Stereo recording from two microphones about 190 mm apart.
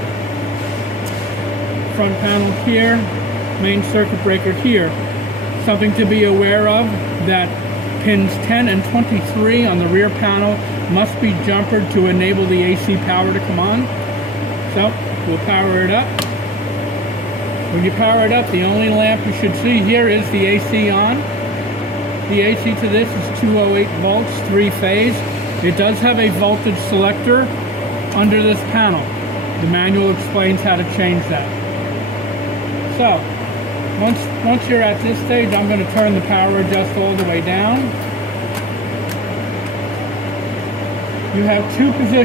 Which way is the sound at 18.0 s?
55° right (ahead or behind).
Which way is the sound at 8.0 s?
55° right (ahead or behind).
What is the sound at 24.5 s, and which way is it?
Speech, 55° right (ahead or behind).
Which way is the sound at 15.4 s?
55° right (ahead or behind).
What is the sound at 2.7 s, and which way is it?
Speech, 55° right (ahead or behind).